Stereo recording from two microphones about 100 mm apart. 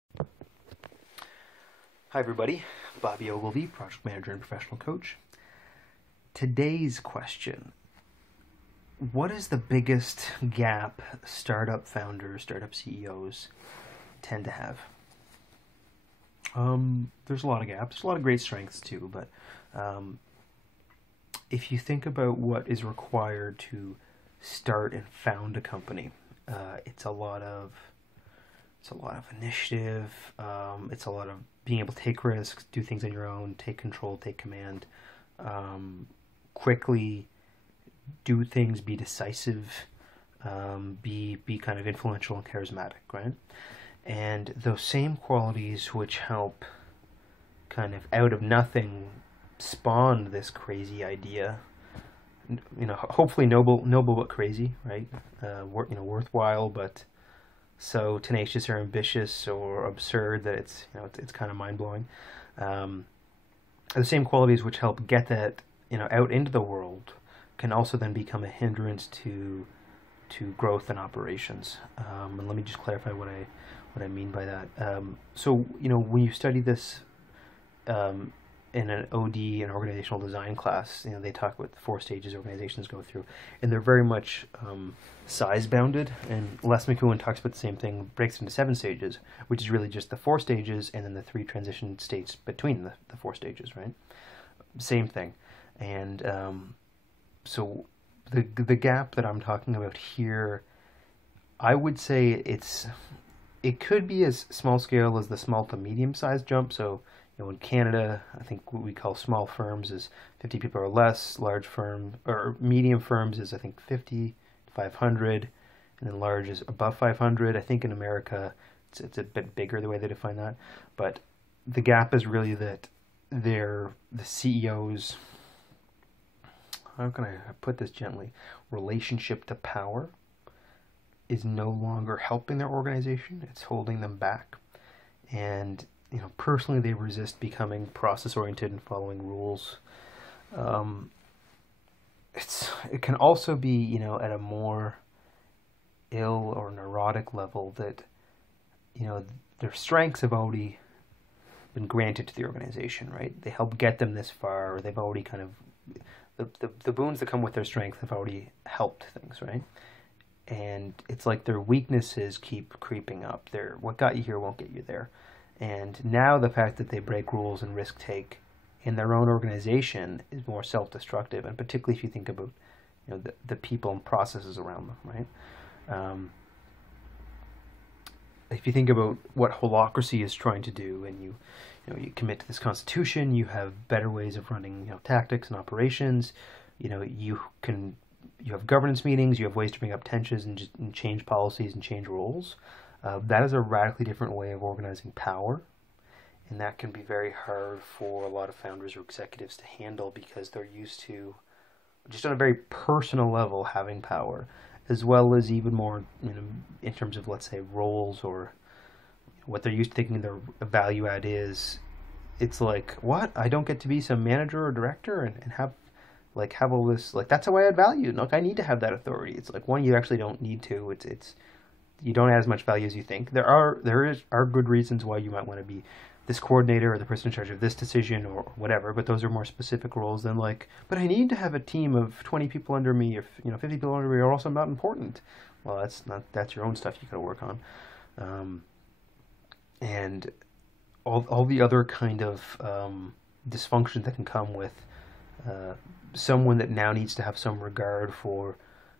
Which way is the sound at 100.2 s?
10° left (ahead or behind).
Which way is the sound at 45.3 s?
Centre (ahead or behind).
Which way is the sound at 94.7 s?
Centre (ahead or behind).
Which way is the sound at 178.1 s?
Centre (ahead or behind).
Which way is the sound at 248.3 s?
15° left (ahead or behind).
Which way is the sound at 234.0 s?
15° left (ahead or behind).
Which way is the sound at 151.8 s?
Centre (ahead or behind).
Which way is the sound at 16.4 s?
Centre (ahead or behind).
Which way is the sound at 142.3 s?
Centre (ahead or behind).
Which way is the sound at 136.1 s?
5° right (ahead or behind).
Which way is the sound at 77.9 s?
5° right (ahead or behind).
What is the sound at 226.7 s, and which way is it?
Speech, 10° left (ahead or behind).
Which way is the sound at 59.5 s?
10° left (ahead or behind).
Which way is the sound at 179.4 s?
Centre (ahead or behind).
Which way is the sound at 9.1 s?
5° right (ahead or behind).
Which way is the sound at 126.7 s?
Centre (ahead or behind).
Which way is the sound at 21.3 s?
5° right (ahead or behind).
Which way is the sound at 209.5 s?
Centre (ahead or behind).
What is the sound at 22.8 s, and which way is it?
Speech, 15° left (ahead or behind).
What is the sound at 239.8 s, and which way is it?
Speech, centre (ahead or behind).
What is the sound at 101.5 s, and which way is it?
Speech, centre (ahead or behind).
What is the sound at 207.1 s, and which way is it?
Speech, centre (ahead or behind).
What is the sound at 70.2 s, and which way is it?
Speech, centre (ahead or behind).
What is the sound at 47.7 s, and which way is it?
Speech, 5° right (ahead or behind).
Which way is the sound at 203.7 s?
5° left (ahead or behind).